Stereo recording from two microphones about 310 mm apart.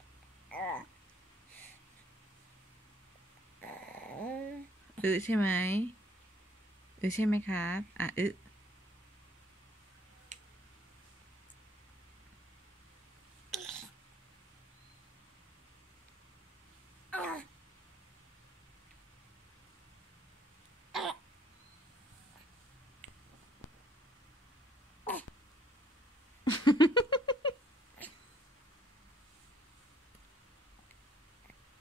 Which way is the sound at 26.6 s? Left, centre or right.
Centre.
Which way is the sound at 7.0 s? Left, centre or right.
Centre.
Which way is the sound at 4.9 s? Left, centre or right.
Centre.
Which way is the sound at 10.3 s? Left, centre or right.
Right.